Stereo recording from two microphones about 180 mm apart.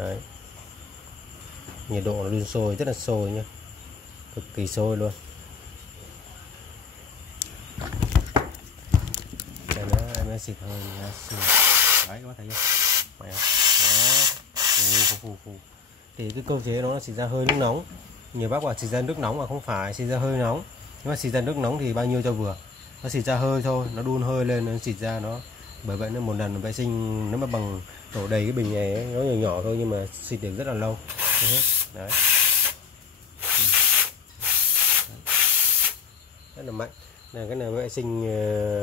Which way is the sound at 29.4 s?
30° right (ahead or behind).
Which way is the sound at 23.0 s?
Centre (ahead or behind).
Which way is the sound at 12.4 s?
15° right (ahead or behind).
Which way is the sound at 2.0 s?
5° right (ahead or behind).